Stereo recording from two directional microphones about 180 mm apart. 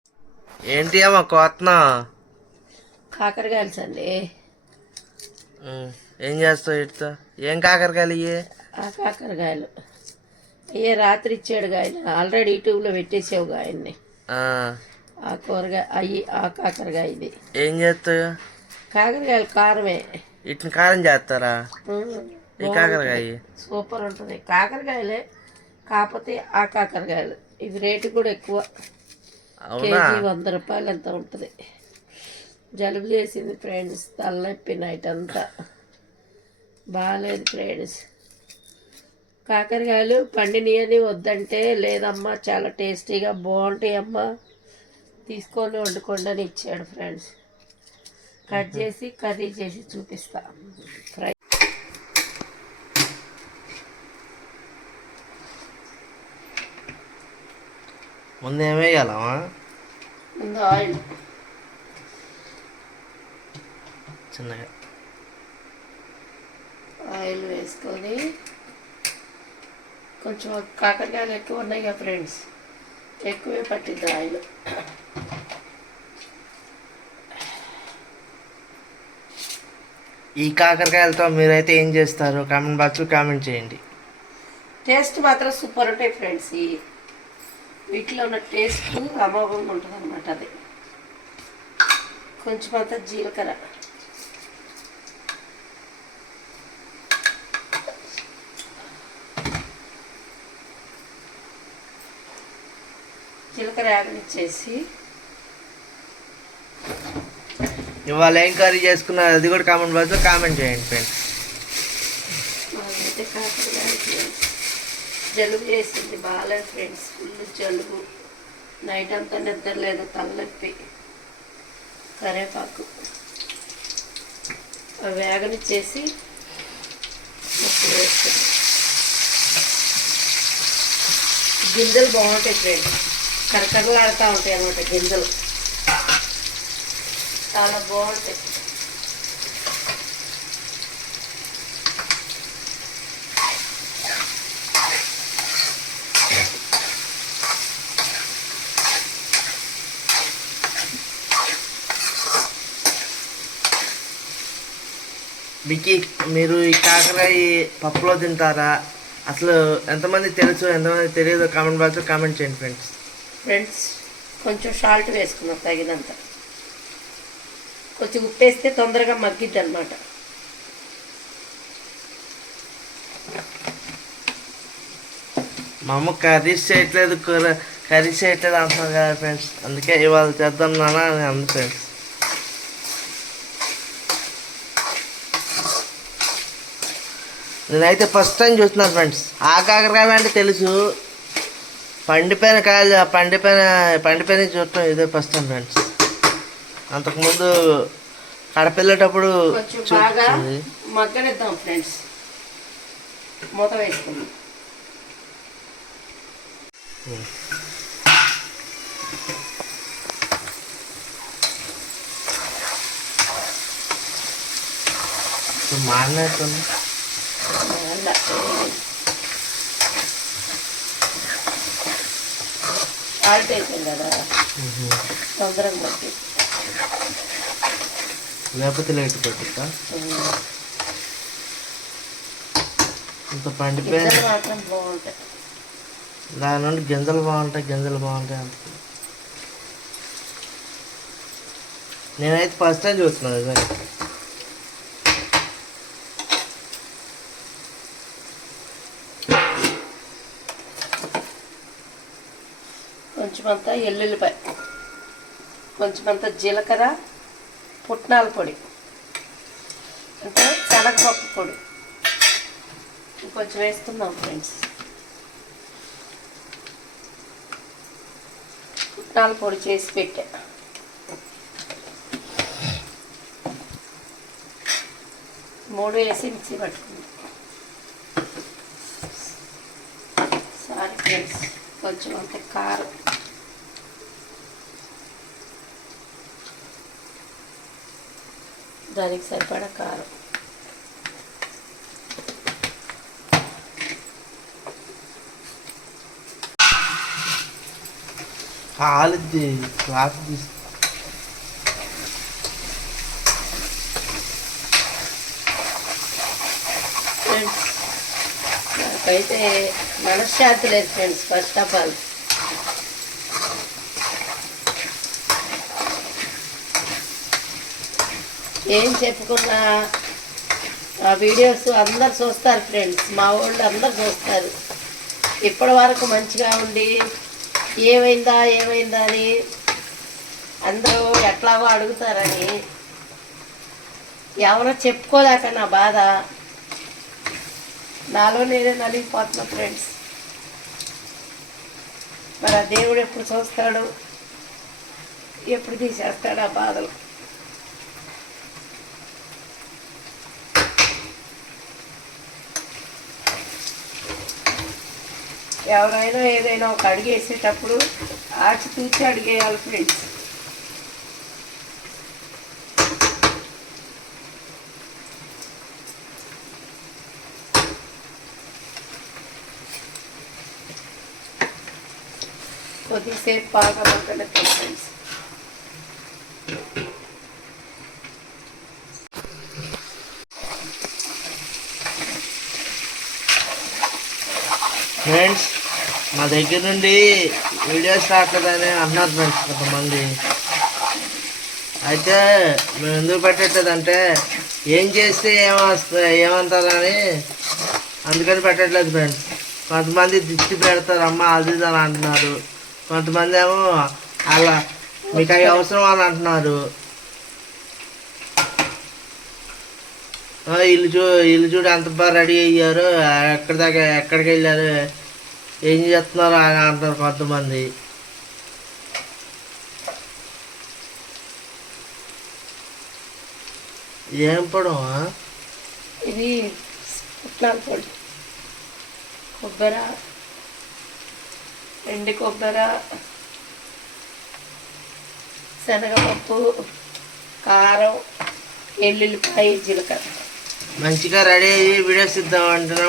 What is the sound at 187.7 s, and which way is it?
A man's voice, 10° right (ahead or behind).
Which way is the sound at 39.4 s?
50° right (ahead or behind).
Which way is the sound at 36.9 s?
55° right (ahead or behind).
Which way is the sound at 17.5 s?
5° right (ahead or behind).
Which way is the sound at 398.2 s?
Centre (ahead or behind).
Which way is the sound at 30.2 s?
50° right (ahead or behind).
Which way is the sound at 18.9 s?
45° right (ahead or behind).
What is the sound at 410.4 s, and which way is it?
Speech, centre (ahead or behind).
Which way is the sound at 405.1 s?
5° left (ahead or behind).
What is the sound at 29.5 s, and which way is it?
Speech, 10° right (ahead or behind).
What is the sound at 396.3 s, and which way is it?
Frying, 5° left (ahead or behind).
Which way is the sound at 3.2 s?
35° right (ahead or behind).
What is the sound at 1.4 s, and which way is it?
Speech, 5° right (ahead or behind).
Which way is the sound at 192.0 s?
5° right (ahead or behind).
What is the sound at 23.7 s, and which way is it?
Speech, 10° right (ahead or behind).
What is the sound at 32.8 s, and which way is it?
A woman's voice, 50° right (ahead or behind).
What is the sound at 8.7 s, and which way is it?
A woman's voice, 45° right (ahead or behind).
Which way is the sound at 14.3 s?
5° right (ahead or behind).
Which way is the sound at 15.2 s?
45° right (ahead or behind).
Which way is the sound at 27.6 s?
55° right (ahead or behind).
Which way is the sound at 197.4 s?
5° right (ahead or behind).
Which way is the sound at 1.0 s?
20° right (ahead or behind).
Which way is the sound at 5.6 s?
5° right (ahead or behind).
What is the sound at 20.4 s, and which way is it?
Speech, 10° right (ahead or behind).